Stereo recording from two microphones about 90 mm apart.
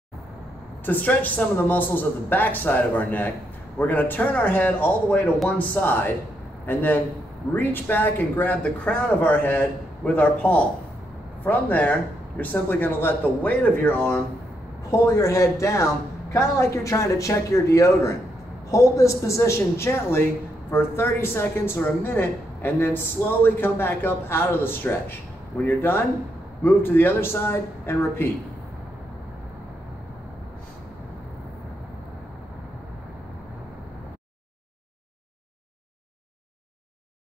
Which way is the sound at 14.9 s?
35° left (ahead or behind).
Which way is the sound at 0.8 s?
20° left (ahead or behind).